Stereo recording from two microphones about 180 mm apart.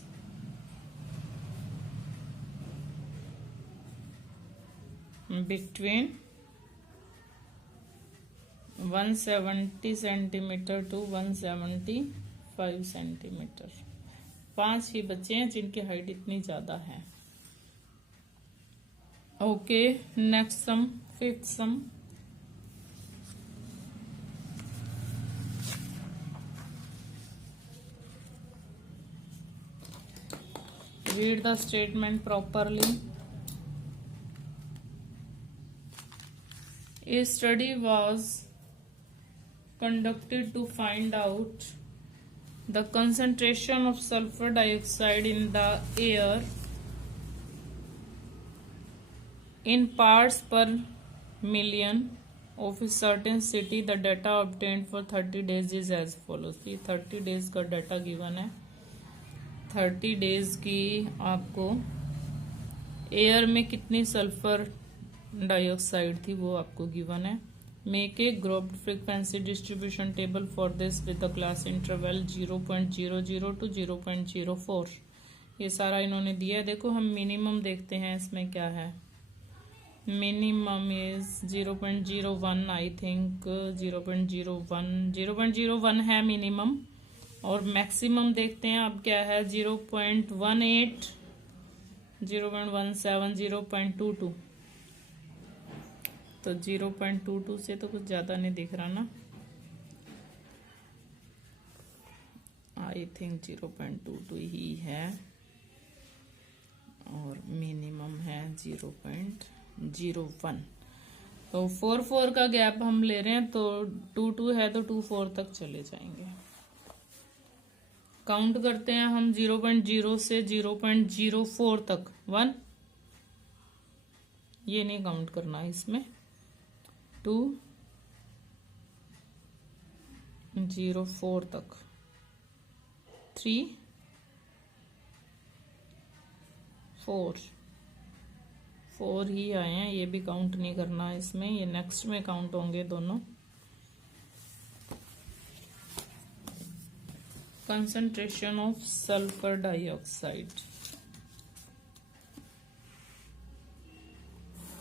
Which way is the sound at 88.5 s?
35° right (ahead or behind).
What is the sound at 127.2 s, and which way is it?
Speech, 35° right (ahead or behind).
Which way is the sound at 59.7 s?
35° right (ahead or behind).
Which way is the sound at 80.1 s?
35° right (ahead or behind).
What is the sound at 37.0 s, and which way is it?
Speech, 45° right (ahead or behind).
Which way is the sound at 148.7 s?
30° right (ahead or behind).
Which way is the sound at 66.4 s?
35° right (ahead or behind).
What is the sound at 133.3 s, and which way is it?
Speech, 30° right (ahead or behind).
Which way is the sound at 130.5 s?
35° right (ahead or behind).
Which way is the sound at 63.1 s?
40° right (ahead or behind).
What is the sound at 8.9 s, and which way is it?
Speech, 45° right (ahead or behind).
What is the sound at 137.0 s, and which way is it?
A woman's voice, 35° right (ahead or behind).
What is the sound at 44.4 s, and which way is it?
A woman's voice, 40° right (ahead or behind).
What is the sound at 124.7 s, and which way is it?
Speech, 35° right (ahead or behind).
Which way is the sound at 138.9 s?
40° right (ahead or behind).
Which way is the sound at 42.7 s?
45° right (ahead or behind).